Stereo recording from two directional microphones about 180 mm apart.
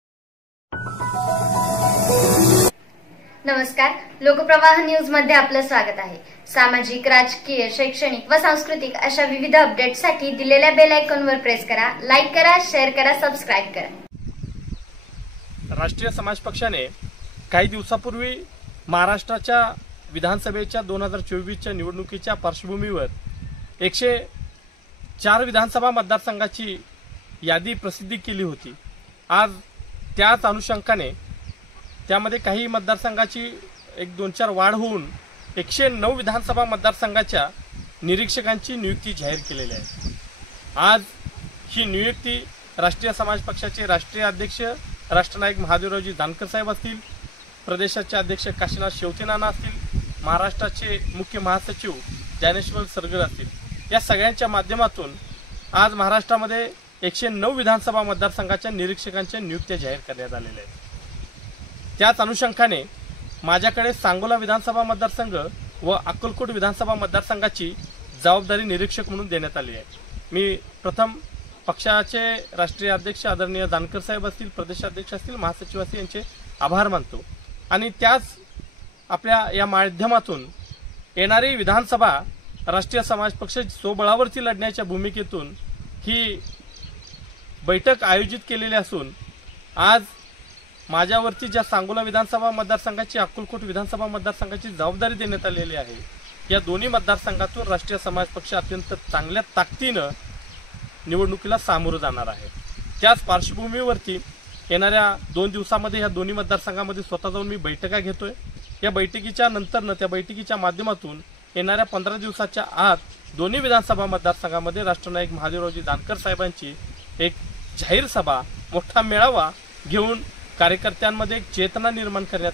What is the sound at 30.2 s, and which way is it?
Speech, 25° right (ahead or behind).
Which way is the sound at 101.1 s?
25° right (ahead or behind).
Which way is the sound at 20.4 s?
25° right (ahead or behind).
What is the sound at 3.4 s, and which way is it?
A woman's voice, centre (ahead or behind).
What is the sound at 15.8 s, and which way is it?
Speech, 25° right (ahead or behind).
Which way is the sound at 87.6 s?
25° right (ahead or behind).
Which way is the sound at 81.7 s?
25° right (ahead or behind).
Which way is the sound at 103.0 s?
25° right (ahead or behind).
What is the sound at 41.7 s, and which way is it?
Speech, 30° right (ahead or behind).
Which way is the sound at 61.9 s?
25° right (ahead or behind).